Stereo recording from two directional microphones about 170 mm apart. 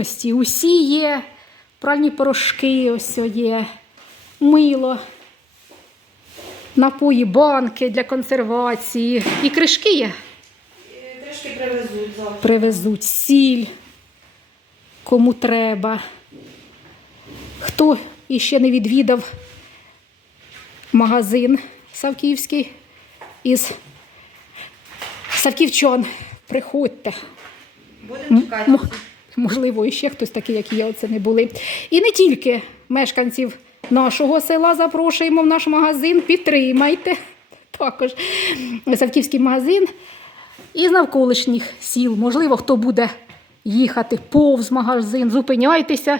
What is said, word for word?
Усі є, пральні порошки, ось є, мило, напої, банки для консервації. І кришки є? Кришки привезуть завтра. Привезуть, сіль, кому треба. Хто іще не відвідав магазин Савківський із Савківчан, приходьте. Будемо чекати. Можливо, і ще хтось такий, як я, оце не були. І не тільки мешканців нашого села запрошуємо в наш магазин, підтримайте також Савківський магазин із навколишніх сіл. Можливо, хто буде їхати повз магазин, зупиняйтеся,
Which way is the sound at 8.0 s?
Centre (ahead or behind).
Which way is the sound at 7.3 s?
20° left (ahead or behind).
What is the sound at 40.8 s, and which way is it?
A woman's voice, 25° left (ahead or behind).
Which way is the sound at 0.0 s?
35° left (ahead or behind).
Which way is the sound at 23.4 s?
45° left (ahead or behind).